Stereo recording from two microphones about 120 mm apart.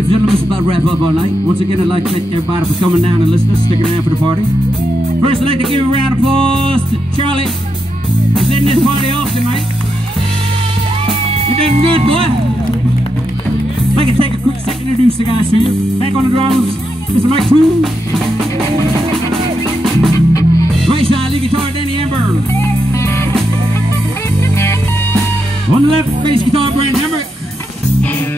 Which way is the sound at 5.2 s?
50° right (ahead or behind).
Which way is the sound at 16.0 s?
45° right (ahead or behind).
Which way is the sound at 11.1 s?
50° right (ahead or behind).